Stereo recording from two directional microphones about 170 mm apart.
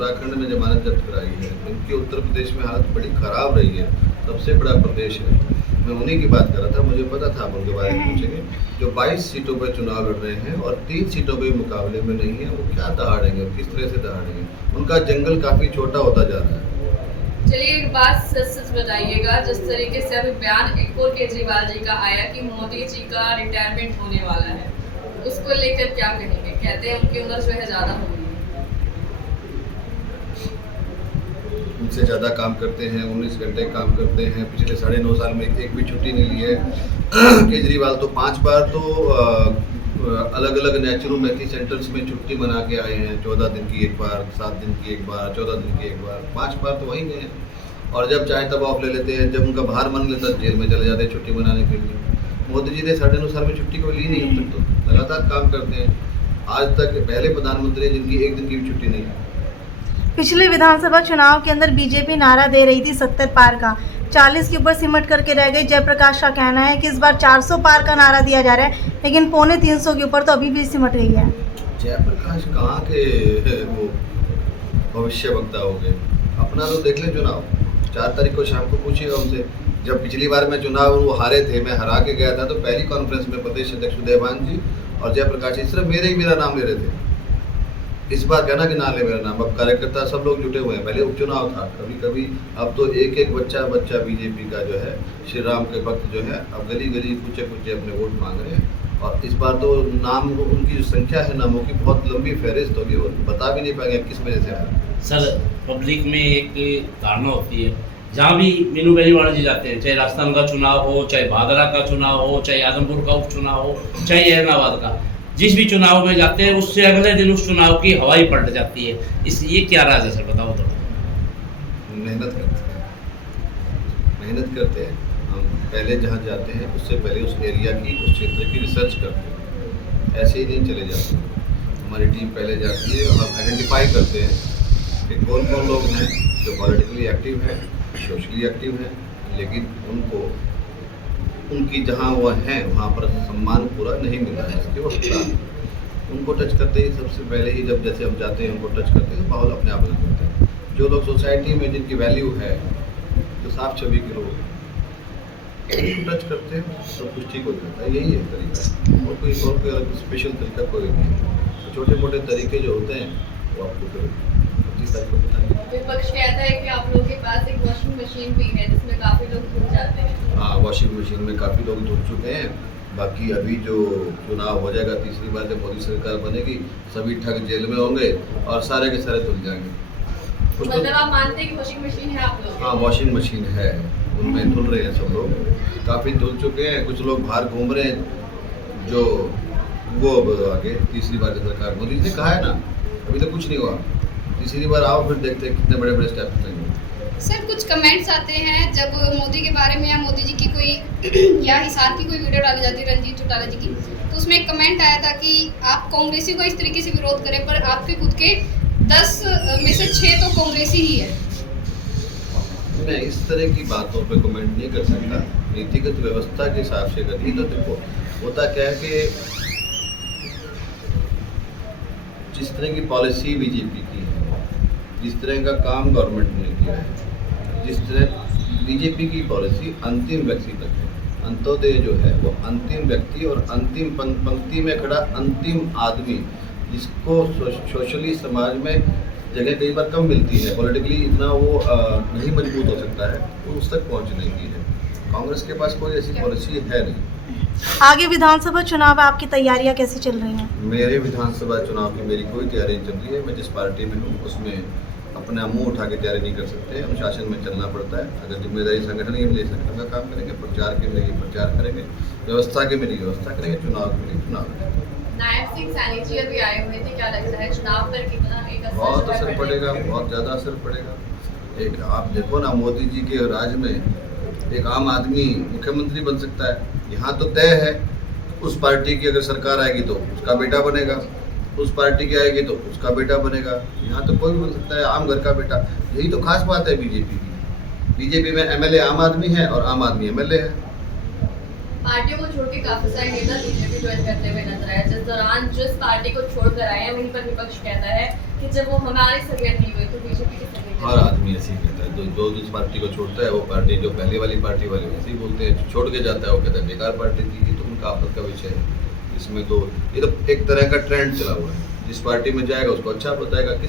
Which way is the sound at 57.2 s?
Centre (ahead or behind).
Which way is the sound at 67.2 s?
15° left (ahead or behind).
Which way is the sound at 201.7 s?
75° left (ahead or behind).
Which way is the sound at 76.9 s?
5° left (ahead or behind).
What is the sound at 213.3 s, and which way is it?
Speech, centre (ahead or behind).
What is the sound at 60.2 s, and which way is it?
A woman's voice, 15° left (ahead or behind).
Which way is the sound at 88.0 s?
Centre (ahead or behind).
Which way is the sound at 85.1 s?
Centre (ahead or behind).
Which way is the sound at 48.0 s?
Centre (ahead or behind).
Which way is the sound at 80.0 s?
Centre (ahead or behind).